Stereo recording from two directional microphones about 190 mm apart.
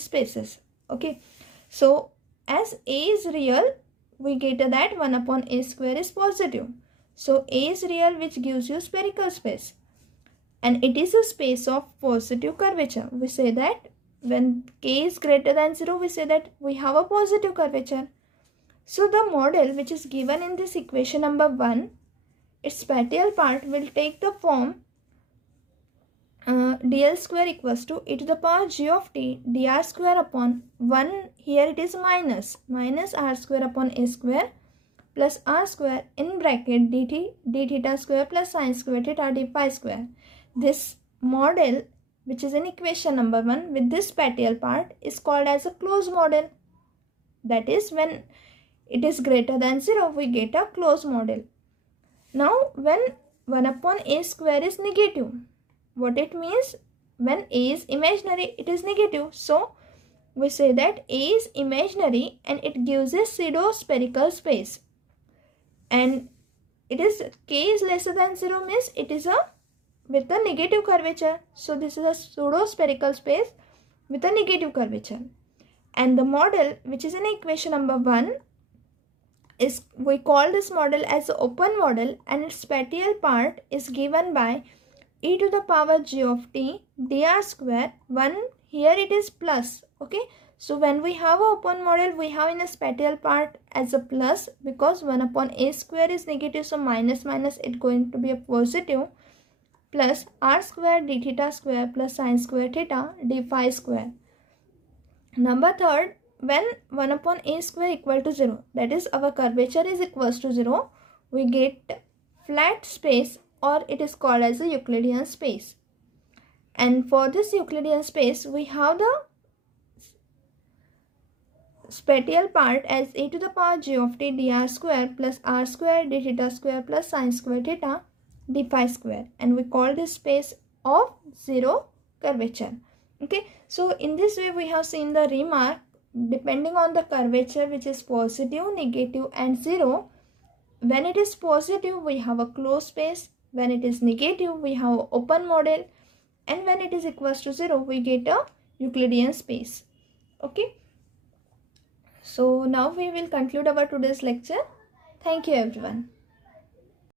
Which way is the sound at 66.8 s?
30° right (ahead or behind).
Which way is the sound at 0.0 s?
30° right (ahead or behind).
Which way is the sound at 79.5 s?
30° right (ahead or behind).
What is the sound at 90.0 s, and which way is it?
A woman's voice, 25° right (ahead or behind).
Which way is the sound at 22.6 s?
30° right (ahead or behind).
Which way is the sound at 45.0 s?
30° right (ahead or behind).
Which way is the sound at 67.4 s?
30° right (ahead or behind).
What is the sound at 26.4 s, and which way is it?
A woman's voice, 30° right (ahead or behind).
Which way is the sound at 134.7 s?
30° right (ahead or behind).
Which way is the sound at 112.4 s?
30° right (ahead or behind).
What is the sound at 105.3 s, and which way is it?
A woman's voice, 25° right (ahead or behind).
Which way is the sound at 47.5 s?
30° right (ahead or behind).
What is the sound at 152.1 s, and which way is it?
A woman's voice, 30° right (ahead or behind).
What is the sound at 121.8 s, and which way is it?
A woman's voice, 30° right (ahead or behind).